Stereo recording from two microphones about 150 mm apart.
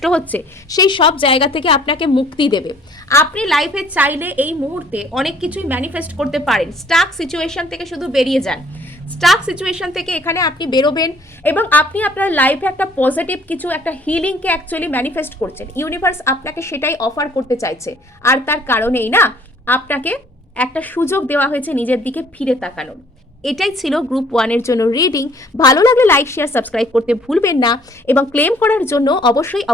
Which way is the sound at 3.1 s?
15° left (ahead or behind).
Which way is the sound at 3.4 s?
Centre (ahead or behind).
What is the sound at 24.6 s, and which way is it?
A woman's voice, 20° left (ahead or behind).